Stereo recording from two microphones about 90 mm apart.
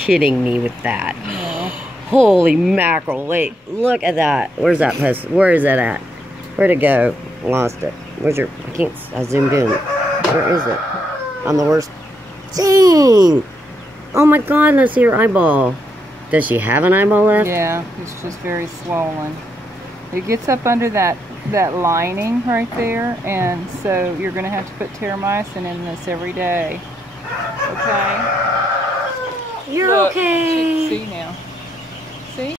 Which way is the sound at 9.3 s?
30° right (ahead or behind).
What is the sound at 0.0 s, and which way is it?
Speech, 15° right (ahead or behind).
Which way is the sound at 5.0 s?
20° right (ahead or behind).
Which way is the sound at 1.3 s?
Centre (ahead or behind).